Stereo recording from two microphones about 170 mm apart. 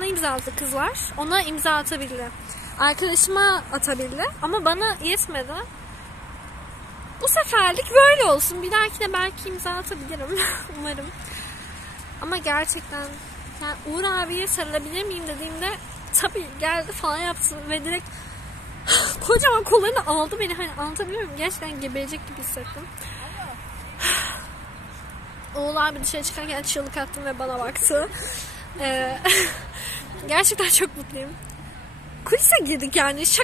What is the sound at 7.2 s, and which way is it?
Vehicle, 15° left (ahead or behind).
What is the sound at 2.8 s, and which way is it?
Speech, 20° left (ahead or behind).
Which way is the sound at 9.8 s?
15° left (ahead or behind).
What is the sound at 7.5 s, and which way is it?
Speech, 10° left (ahead or behind).